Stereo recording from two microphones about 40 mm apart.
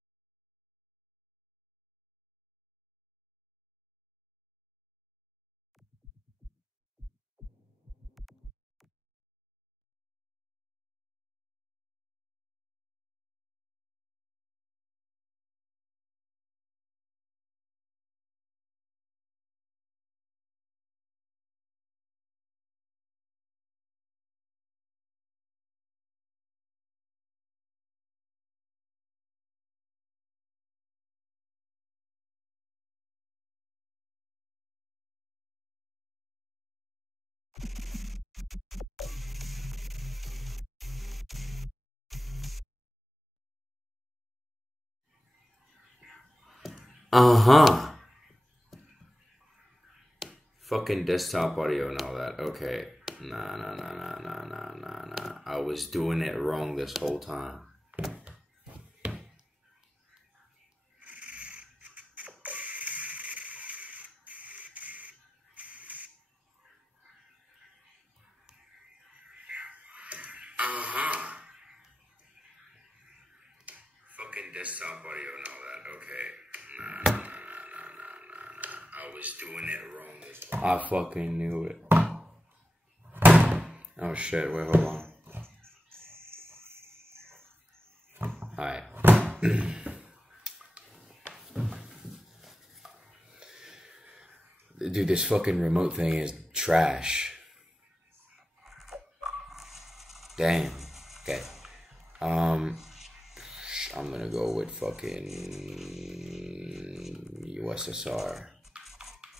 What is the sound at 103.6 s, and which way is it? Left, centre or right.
Speech, centre.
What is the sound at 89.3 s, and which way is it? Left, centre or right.
Bouncing, centre.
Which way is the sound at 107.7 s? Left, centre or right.
Centre.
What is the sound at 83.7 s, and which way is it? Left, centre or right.
Thunk, right.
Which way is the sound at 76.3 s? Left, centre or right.
Right.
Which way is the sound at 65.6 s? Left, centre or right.
Right.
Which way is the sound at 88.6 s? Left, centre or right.
Centre.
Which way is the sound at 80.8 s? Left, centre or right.
Right.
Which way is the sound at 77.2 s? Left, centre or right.
Right.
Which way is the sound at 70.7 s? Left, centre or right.
Right.